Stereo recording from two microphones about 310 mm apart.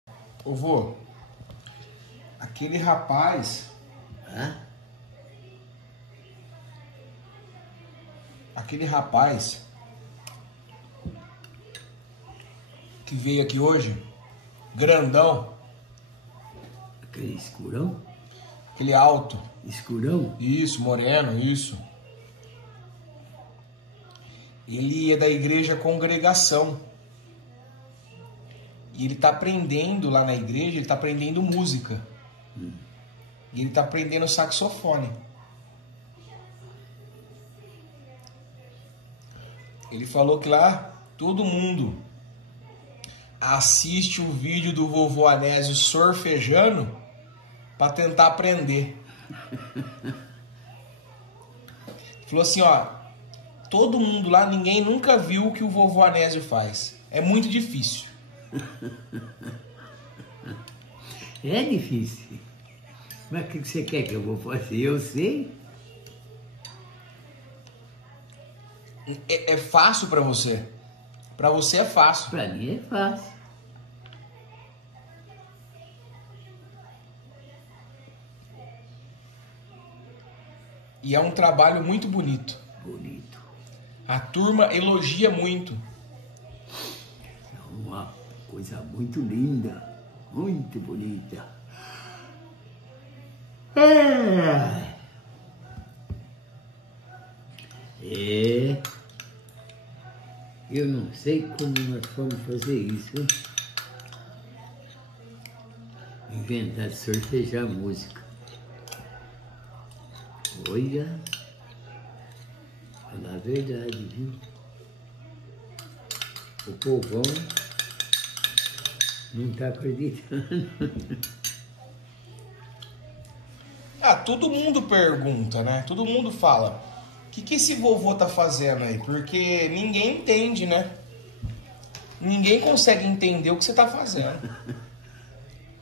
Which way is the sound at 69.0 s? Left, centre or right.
Centre.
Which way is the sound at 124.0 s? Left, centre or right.
Left.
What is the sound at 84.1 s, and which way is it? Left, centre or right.
A man's voice, left.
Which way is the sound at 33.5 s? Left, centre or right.
Left.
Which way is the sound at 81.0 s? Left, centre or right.
Left.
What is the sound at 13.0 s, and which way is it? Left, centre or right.
A man's voice, centre.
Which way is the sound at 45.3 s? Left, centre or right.
Left.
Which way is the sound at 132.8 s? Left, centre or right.
Left.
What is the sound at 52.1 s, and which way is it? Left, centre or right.
Speech, left.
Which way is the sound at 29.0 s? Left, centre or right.
Left.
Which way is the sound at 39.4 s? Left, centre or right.
Left.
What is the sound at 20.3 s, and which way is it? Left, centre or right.
A man's voice, centre.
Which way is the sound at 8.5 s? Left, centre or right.
Centre.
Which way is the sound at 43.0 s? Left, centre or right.
Centre.